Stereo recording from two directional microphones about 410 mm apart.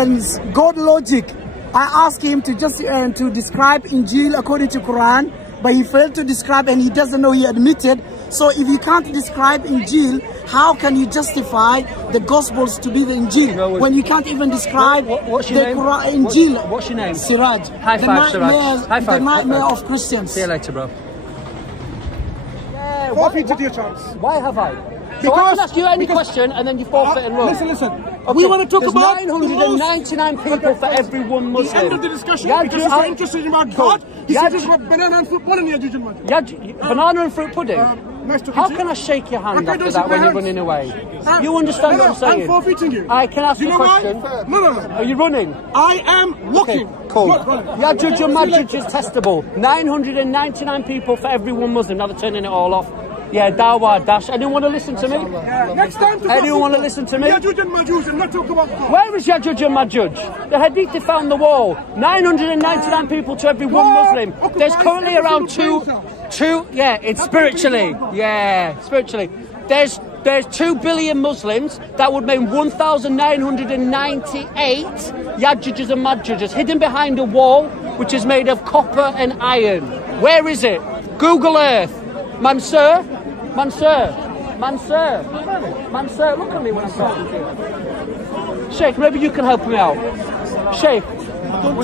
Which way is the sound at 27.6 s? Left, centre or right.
Centre.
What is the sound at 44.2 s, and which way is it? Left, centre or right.
A man's voice, centre.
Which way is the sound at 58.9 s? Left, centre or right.
Centre.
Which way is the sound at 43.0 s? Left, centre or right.
Centre.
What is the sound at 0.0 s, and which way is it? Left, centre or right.
Speech, centre.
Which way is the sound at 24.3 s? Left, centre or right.
Centre.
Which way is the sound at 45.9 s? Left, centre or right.
Centre.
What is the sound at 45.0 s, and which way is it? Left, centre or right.
Speech, centre.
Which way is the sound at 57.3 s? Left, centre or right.
Centre.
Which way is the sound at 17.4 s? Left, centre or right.
Centre.